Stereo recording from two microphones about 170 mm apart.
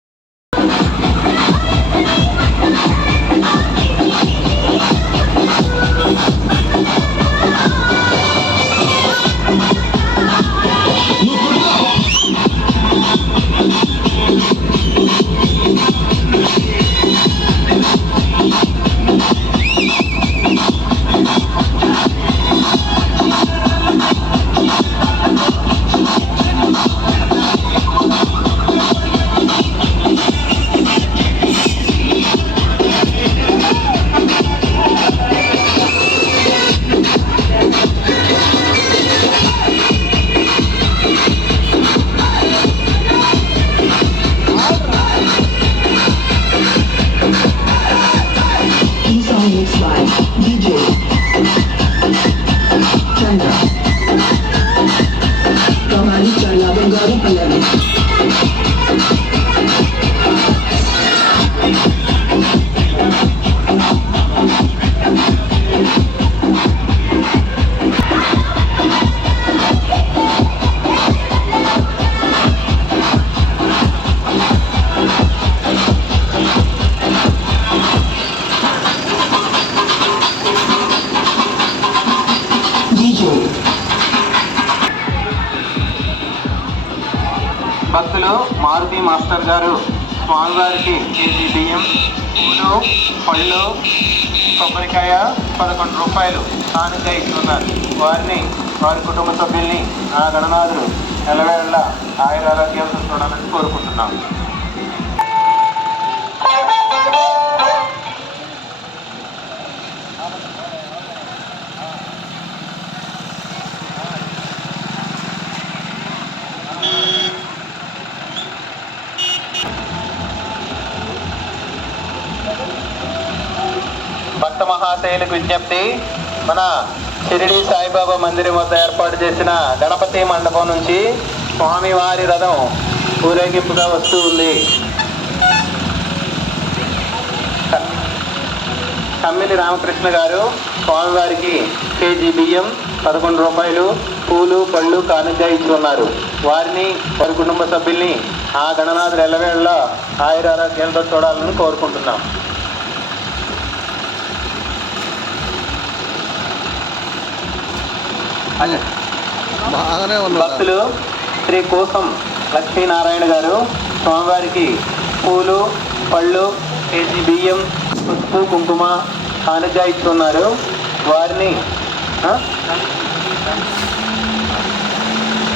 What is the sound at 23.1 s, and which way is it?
Music, 15° left (ahead or behind).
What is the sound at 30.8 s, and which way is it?
Music, 45° left (ahead or behind).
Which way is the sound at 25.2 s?
15° left (ahead or behind).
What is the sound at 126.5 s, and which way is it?
A man's voice, centre (ahead or behind).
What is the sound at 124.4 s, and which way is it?
Vehicle, 5° left (ahead or behind).